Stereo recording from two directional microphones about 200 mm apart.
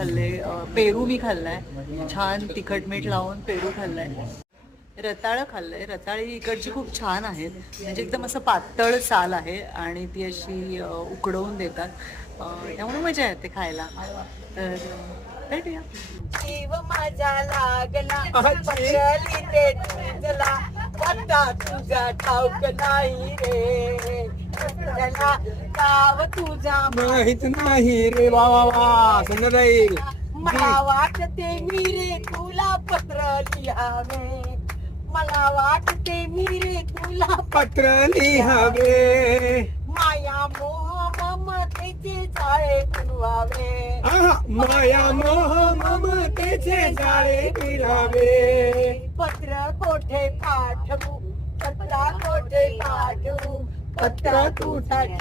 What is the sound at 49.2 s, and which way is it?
Speech, 15° left (ahead or behind).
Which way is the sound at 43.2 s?
Centre (ahead or behind).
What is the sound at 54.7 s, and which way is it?
Music, 25° left (ahead or behind).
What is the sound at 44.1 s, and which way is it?
Speech, 35° left (ahead or behind).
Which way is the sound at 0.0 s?
5° right (ahead or behind).